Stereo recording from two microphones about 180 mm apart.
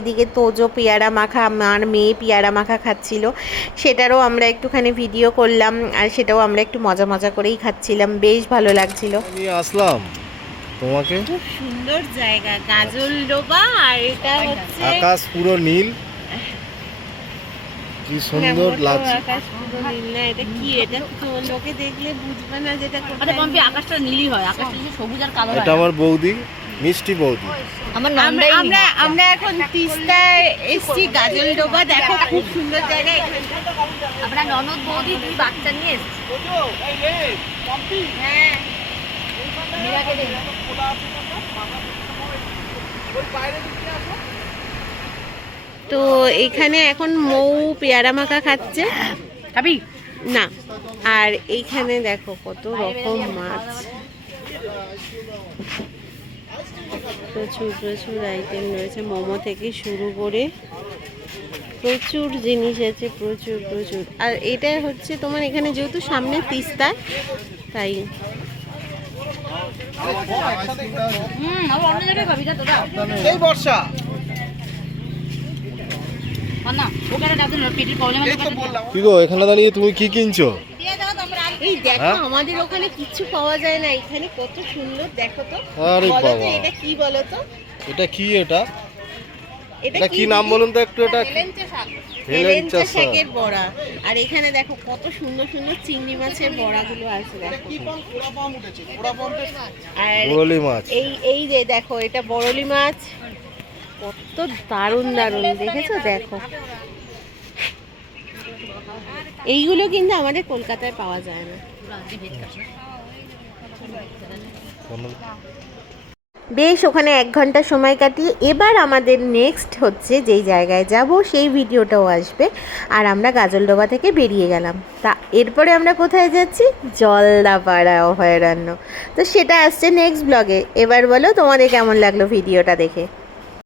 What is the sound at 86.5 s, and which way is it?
Speech, 70° right (ahead or behind).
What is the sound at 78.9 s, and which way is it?
Speech, 20° right (ahead or behind).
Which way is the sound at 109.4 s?
30° right (ahead or behind).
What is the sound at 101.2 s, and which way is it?
A woman's voice, 25° right (ahead or behind).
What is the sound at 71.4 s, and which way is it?
Speech, 45° left (ahead or behind).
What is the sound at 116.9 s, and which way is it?
Speech, 10° left (ahead or behind).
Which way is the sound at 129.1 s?
20° left (ahead or behind).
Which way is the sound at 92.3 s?
5° left (ahead or behind).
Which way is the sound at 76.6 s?
15° left (ahead or behind).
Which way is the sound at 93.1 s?
70° right (ahead or behind).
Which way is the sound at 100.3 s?
20° left (ahead or behind).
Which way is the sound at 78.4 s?
5° right (ahead or behind).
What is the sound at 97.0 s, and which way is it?
Speech, 25° right (ahead or behind).